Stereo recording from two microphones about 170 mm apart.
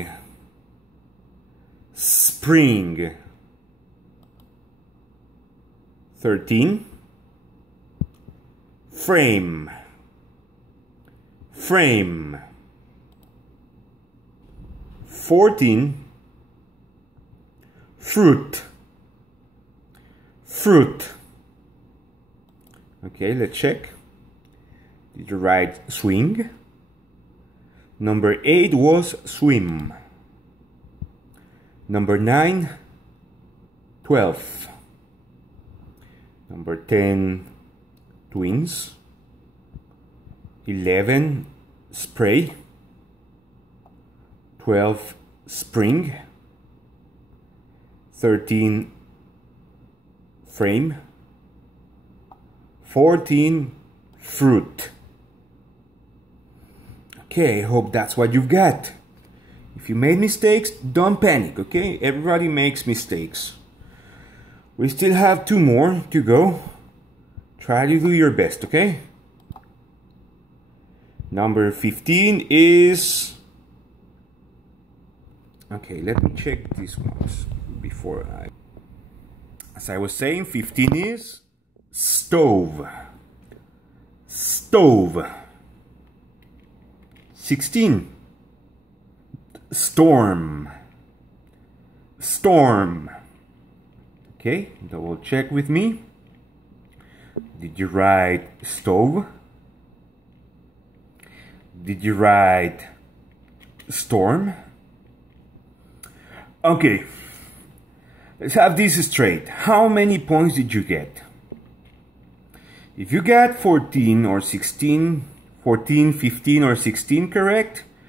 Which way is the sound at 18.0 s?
15° right (ahead or behind).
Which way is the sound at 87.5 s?
5° right (ahead or behind).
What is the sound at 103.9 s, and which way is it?
Speech, 10° right (ahead or behind).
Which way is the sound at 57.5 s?
10° right (ahead or behind).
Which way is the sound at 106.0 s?
10° right (ahead or behind).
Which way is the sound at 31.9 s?
15° right (ahead or behind).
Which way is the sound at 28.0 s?
15° right (ahead or behind).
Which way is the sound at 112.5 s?
10° right (ahead or behind).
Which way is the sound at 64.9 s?
15° right (ahead or behind).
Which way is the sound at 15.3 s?
15° right (ahead or behind).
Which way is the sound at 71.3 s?
20° right (ahead or behind).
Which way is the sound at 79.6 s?
10° right (ahead or behind).